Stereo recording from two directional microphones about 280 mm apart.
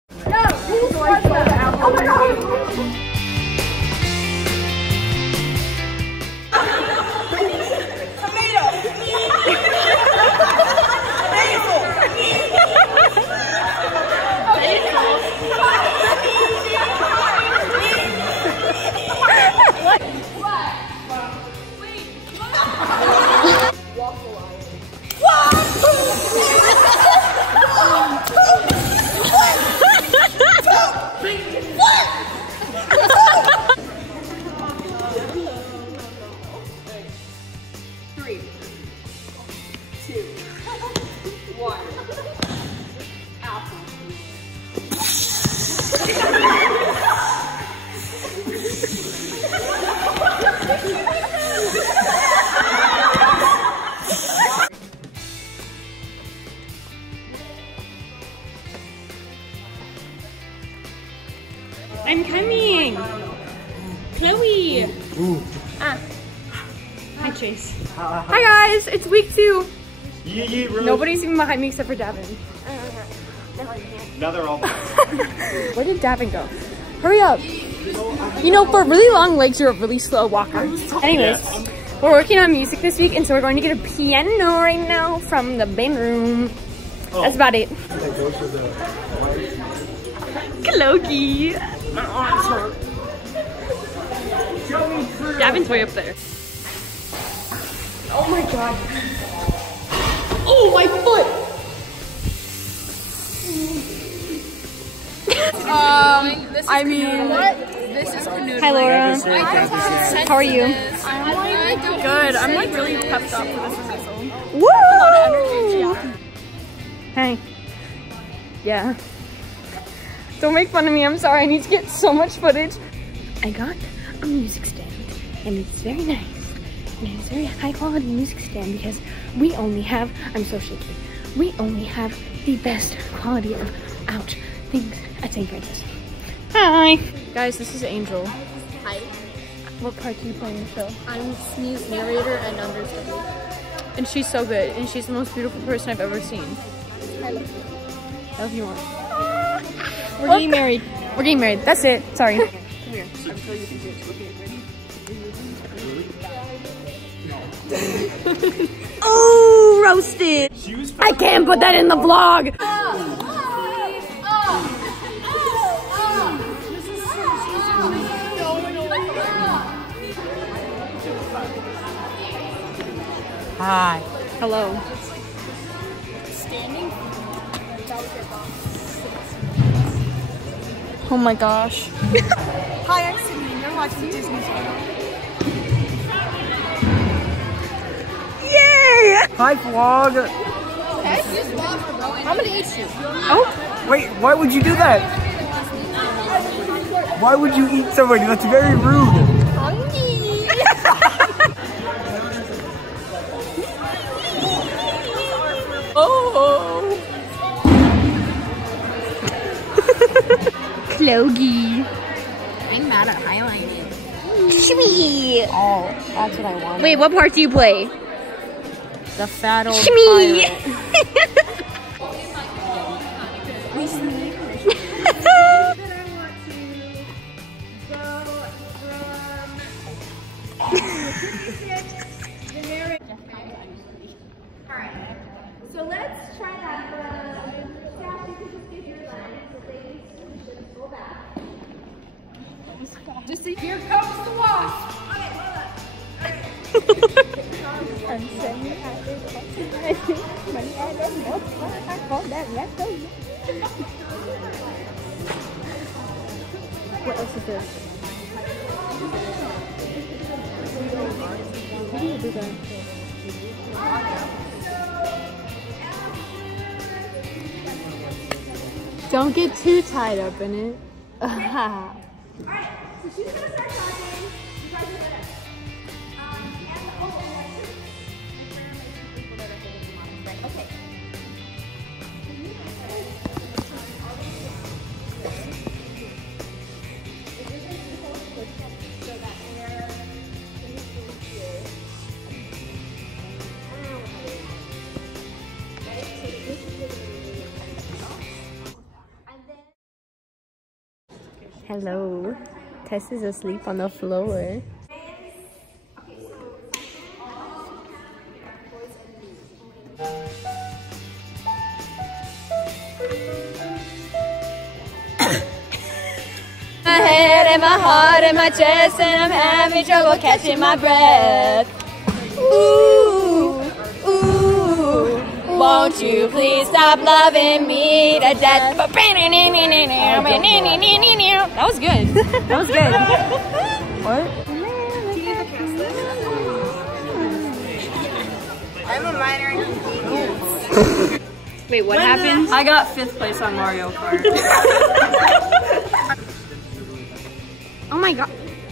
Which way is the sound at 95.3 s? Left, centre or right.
Centre.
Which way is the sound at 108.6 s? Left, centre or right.
Centre.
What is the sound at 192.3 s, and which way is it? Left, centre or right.
Speech, centre.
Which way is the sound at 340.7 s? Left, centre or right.
Centre.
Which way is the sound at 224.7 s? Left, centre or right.
Centre.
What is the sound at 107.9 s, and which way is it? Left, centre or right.
Speech, right.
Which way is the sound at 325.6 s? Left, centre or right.
Centre.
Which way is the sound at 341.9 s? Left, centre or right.
Right.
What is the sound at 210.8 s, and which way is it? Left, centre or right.
A woman's voice, centre.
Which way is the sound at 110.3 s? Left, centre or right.
Centre.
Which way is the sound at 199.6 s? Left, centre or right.
Centre.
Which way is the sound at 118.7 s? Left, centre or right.
Centre.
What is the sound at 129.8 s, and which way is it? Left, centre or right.
Speech, centre.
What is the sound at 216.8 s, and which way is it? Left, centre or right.
A woman's voice, centre.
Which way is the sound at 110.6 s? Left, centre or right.
Right.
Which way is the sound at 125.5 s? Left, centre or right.
Centre.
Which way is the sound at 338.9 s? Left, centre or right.
Centre.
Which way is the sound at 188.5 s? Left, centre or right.
Centre.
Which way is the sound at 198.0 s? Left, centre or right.
Centre.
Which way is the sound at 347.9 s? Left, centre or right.
Centre.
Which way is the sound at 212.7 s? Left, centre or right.
Centre.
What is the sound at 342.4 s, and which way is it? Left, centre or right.
Speech, centre.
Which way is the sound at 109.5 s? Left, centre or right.
Right.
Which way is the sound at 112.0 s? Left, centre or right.
Centre.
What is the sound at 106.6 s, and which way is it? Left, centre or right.
Speech, centre.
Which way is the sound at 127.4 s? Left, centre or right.
Centre.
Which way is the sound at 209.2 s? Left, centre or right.
Centre.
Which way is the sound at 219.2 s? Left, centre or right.
Centre.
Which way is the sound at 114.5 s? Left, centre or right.
Centre.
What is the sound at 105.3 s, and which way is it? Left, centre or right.
Speech, centre.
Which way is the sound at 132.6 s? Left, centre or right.
Centre.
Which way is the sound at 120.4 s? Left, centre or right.
Centre.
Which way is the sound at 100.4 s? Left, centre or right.
Right.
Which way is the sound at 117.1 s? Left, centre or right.
Centre.